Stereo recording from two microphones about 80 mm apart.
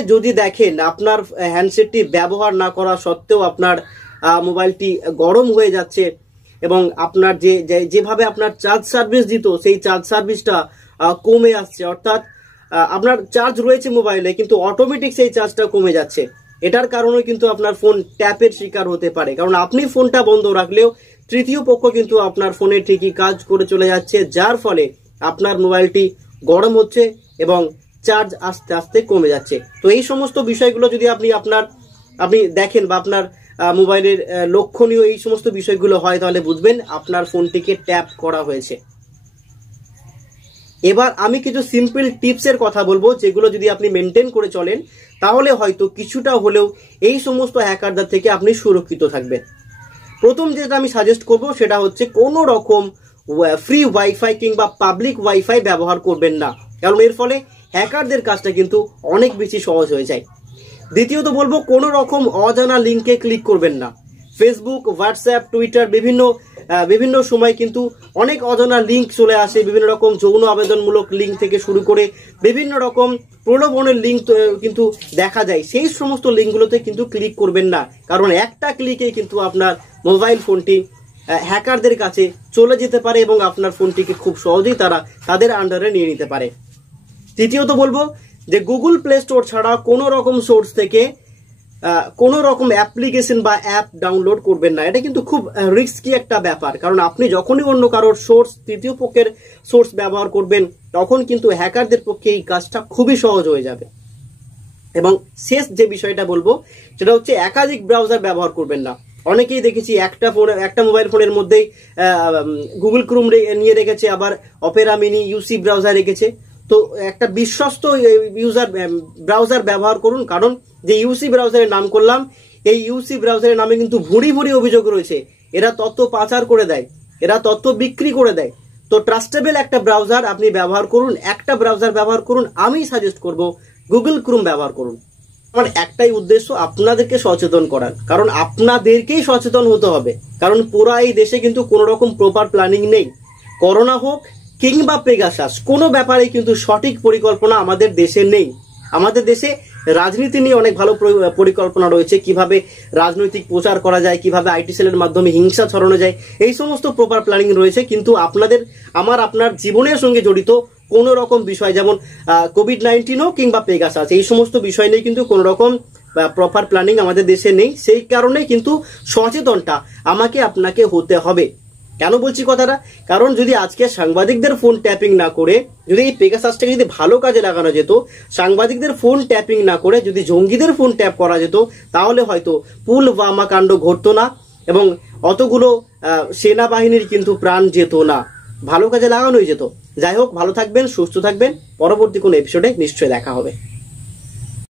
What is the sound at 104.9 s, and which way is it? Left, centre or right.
A woman's voice, right.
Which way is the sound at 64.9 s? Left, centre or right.
Right.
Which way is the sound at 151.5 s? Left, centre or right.
Right.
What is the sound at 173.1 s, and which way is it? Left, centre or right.
Speech, right.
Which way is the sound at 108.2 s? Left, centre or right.
Right.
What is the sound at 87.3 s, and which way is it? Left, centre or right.
A woman's voice, right.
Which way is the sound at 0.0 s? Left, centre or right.
Right.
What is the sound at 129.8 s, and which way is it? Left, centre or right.
Speech, right.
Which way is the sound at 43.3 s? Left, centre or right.
Right.